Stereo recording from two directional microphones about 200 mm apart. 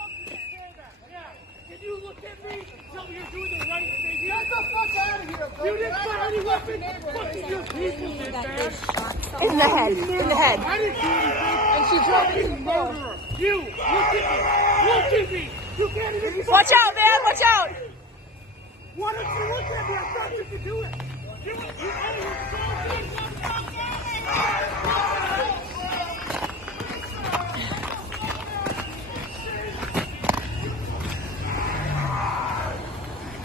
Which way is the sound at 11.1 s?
40° left (ahead or behind).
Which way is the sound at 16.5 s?
15° right (ahead or behind).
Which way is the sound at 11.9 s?
20° left (ahead or behind).